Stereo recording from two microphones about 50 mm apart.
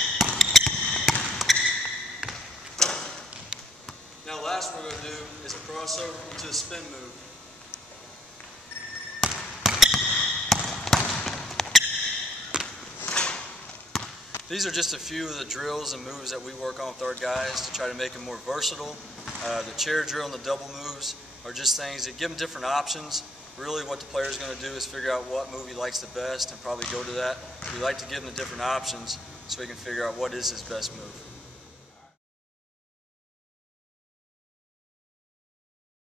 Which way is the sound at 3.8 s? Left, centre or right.
Centre.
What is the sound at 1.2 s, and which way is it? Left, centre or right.
Basketball bounce, centre.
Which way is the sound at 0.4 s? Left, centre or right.
Centre.